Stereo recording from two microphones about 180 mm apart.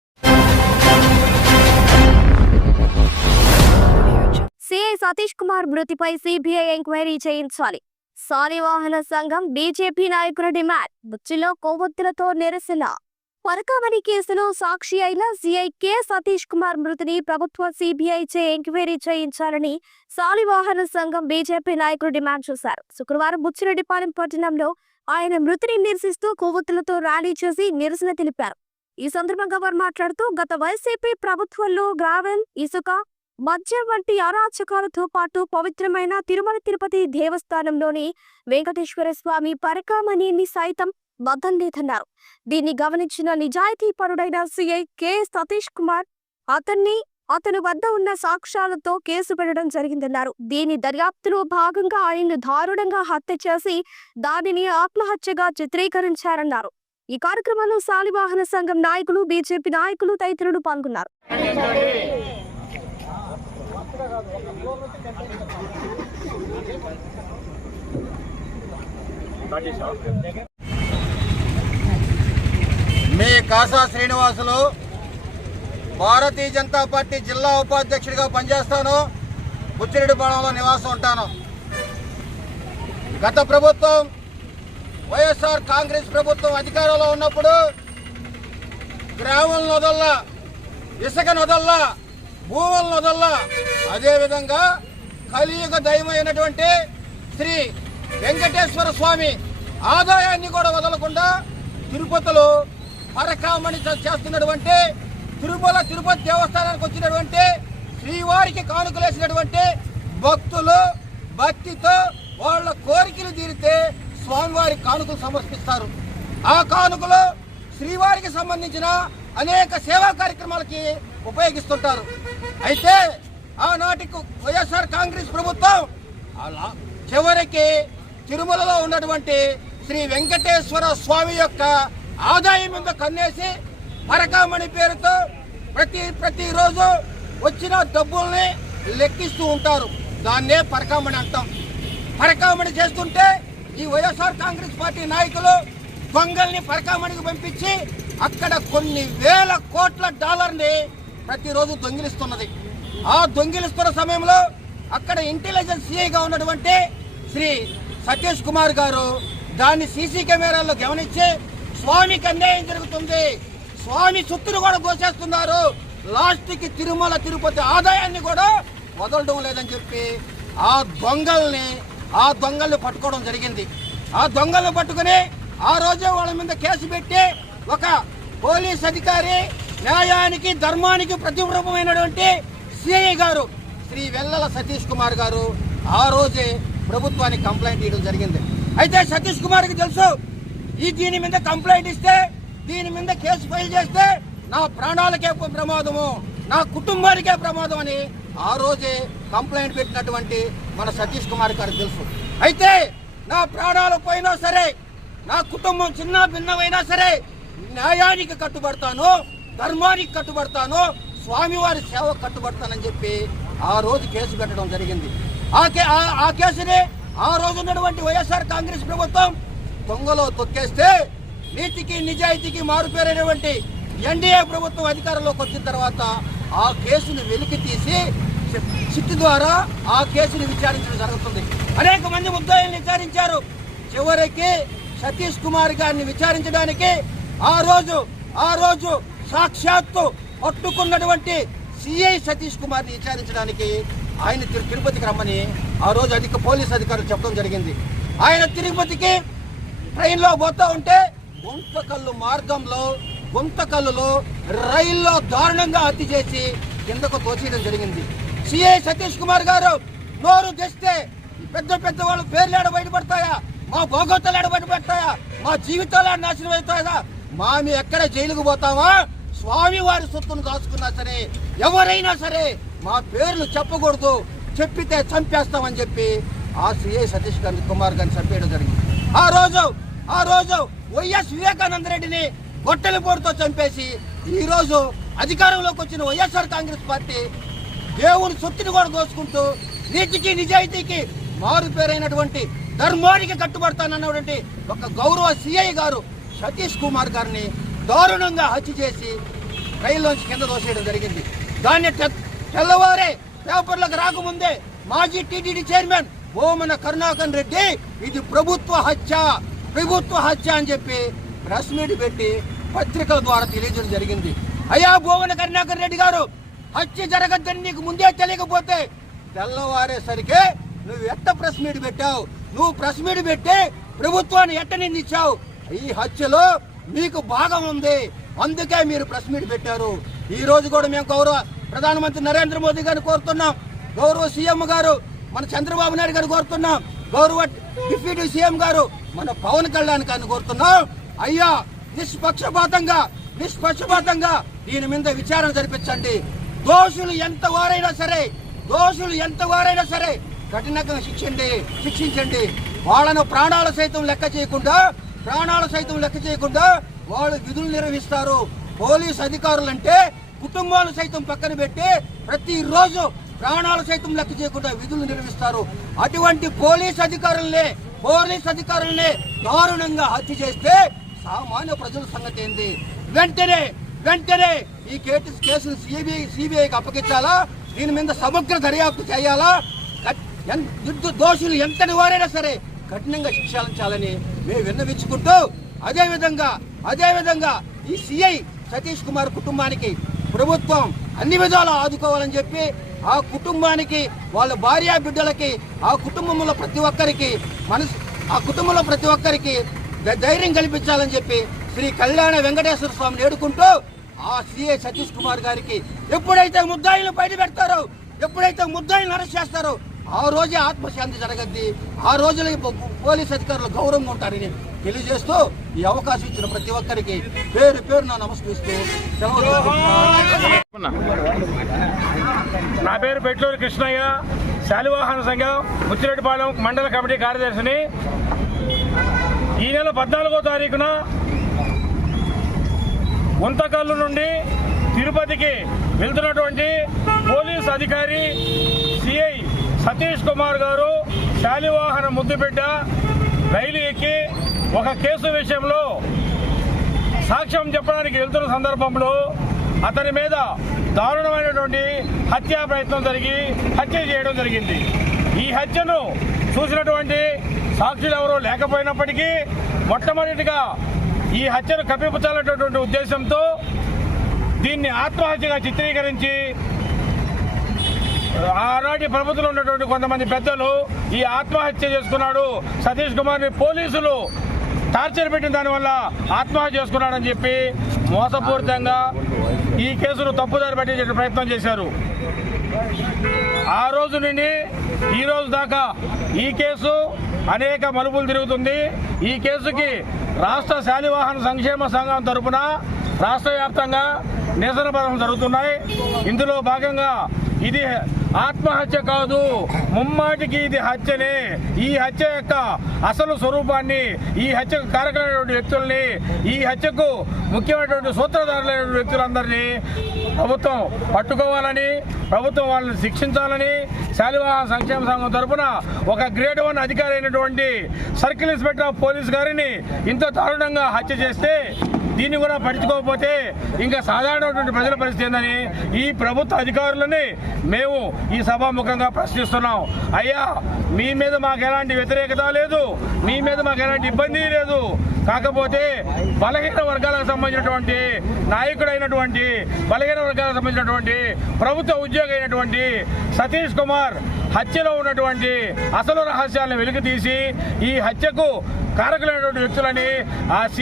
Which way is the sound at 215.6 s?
5° left (ahead or behind).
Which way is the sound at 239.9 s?
30° left (ahead or behind).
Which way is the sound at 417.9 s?
30° left (ahead or behind).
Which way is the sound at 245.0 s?
10° left (ahead or behind).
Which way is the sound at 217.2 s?
30° left (ahead or behind).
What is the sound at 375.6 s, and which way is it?
Speech, 30° left (ahead or behind).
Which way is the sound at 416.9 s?
Centre (ahead or behind).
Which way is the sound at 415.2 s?
25° left (ahead or behind).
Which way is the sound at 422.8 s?
Centre (ahead or behind).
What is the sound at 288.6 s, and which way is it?
Speech, 25° left (ahead or behind).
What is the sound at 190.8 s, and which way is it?
Speech, 35° left (ahead or behind).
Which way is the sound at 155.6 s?
25° left (ahead or behind).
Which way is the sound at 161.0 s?
35° left (ahead or behind).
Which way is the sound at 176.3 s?
30° left (ahead or behind).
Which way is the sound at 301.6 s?
5° left (ahead or behind).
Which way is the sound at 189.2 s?
35° left (ahead or behind).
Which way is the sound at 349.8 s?
30° left (ahead or behind).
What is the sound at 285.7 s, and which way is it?
Speech, 5° left (ahead or behind).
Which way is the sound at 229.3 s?
10° left (ahead or behind).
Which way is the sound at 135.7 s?
10° left (ahead or behind).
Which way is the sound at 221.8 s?
30° left (ahead or behind).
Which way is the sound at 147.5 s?
30° left (ahead or behind).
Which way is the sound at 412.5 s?
30° left (ahead or behind).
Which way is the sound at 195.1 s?
30° left (ahead or behind).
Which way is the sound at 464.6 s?
Centre (ahead or behind).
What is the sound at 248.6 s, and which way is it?
Speech, 10° left (ahead or behind).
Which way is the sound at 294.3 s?
5° left (ahead or behind).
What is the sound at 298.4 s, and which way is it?
Speech, 5° left (ahead or behind).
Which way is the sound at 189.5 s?
10° left (ahead or behind).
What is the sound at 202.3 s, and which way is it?
A man's voice, 5° left (ahead or behind).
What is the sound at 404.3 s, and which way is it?
Speech, 30° left (ahead or behind).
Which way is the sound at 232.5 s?
10° left (ahead or behind).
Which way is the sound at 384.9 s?
30° left (ahead or behind).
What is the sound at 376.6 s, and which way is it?
A man's voice, 5° left (ahead or behind).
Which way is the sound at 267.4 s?
5° left (ahead or behind).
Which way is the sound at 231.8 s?
35° left (ahead or behind).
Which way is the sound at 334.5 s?
10° left (ahead or behind).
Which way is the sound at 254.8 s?
30° left (ahead or behind).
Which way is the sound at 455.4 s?
5° left (ahead or behind).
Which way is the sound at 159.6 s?
5° left (ahead or behind).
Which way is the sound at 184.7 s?
30° left (ahead or behind).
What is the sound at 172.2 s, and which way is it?
A man's voice, 30° left (ahead or behind).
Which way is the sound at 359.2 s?
5° left (ahead or behind).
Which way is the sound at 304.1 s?
30° left (ahead or behind).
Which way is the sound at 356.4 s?
5° left (ahead or behind).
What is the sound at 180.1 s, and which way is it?
A man's voice, 30° left (ahead or behind).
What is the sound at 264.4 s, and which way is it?
Speech, 5° left (ahead or behind).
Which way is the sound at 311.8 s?
10° left (ahead or behind).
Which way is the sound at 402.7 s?
30° left (ahead or behind).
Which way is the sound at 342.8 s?
10° left (ahead or behind).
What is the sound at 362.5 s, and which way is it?
Speech, 30° left (ahead or behind).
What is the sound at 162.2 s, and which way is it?
A man's voice, 35° left (ahead or behind).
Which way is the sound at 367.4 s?
30° left (ahead or behind).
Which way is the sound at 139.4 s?
5° left (ahead or behind).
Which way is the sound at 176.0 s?
5° left (ahead or behind).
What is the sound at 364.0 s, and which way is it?
Speech, 30° left (ahead or behind).